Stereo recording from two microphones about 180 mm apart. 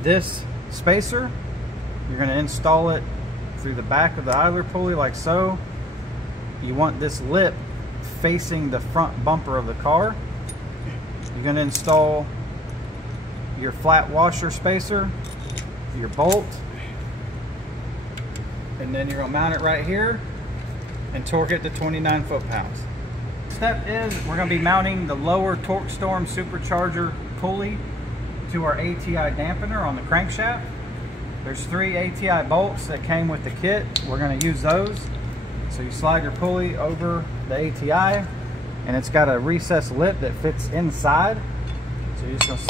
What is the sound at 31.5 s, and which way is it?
Speech, 25° right (ahead or behind).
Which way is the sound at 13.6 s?
30° right (ahead or behind).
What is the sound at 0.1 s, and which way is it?
Speech, 30° right (ahead or behind).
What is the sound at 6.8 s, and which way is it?
Speech, 20° right (ahead or behind).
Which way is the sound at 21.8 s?
55° right (ahead or behind).